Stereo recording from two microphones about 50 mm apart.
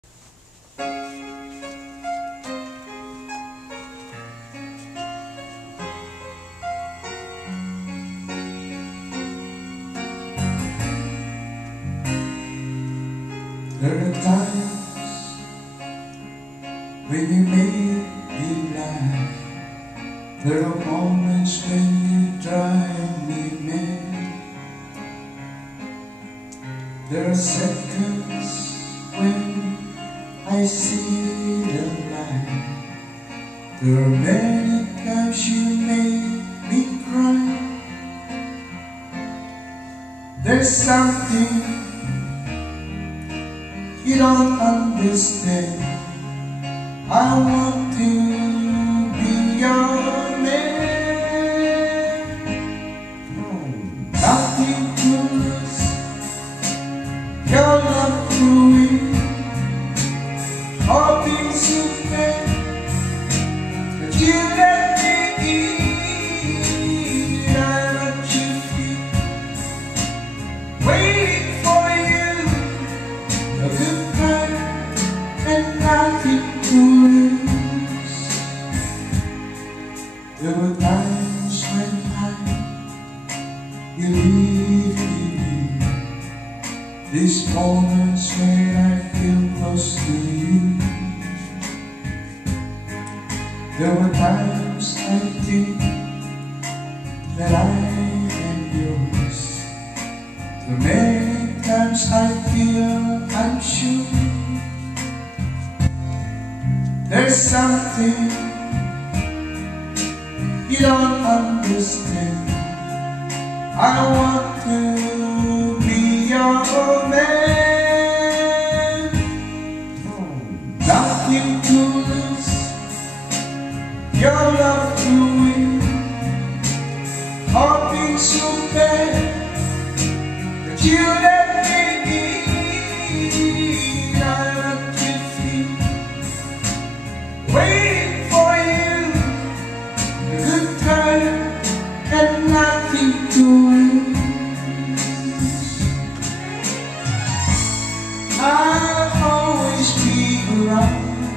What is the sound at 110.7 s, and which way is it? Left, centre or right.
Music, left.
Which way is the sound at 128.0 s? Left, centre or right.
Left.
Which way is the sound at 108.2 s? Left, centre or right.
Left.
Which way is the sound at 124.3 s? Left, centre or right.
Centre.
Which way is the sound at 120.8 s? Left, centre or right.
Left.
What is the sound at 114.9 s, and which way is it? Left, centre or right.
Music, left.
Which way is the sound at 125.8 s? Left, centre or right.
Left.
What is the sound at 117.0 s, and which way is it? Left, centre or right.
Music, left.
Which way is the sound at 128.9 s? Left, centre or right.
Left.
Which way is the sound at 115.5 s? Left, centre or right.
Centre.